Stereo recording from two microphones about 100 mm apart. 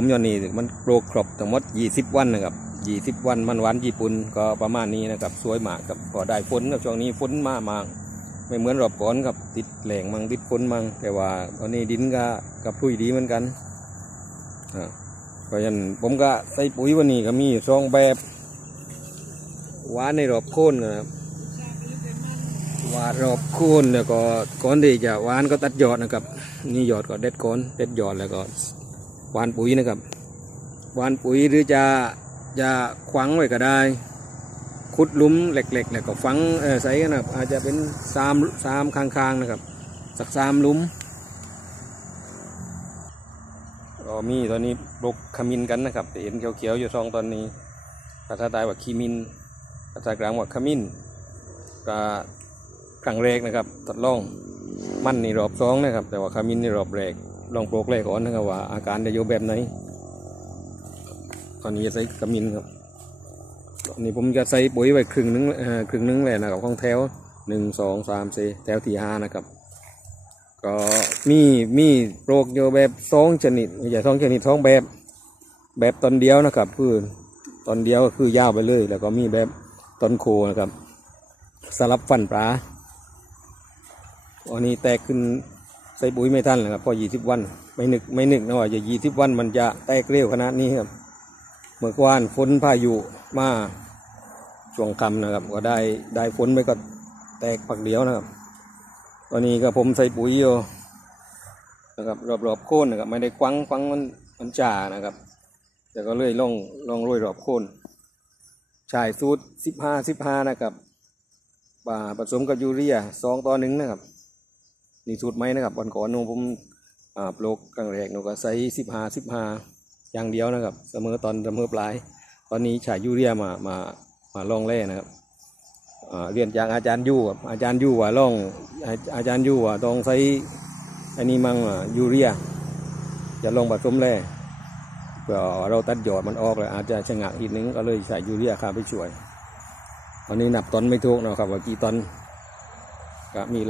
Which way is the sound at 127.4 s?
15° left (ahead or behind).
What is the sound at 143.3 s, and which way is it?
Speech, 10° left (ahead or behind).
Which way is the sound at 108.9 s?
30° left (ahead or behind).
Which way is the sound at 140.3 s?
35° left (ahead or behind).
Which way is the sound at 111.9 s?
5° left (ahead or behind).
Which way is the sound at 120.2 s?
15° left (ahead or behind).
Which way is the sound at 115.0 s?
15° left (ahead or behind).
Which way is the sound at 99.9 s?
60° left (ahead or behind).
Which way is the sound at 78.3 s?
40° left (ahead or behind).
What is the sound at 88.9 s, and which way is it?
A man's voice, 10° left (ahead or behind).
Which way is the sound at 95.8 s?
20° left (ahead or behind).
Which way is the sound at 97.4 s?
25° left (ahead or behind).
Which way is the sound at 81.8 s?
30° left (ahead or behind).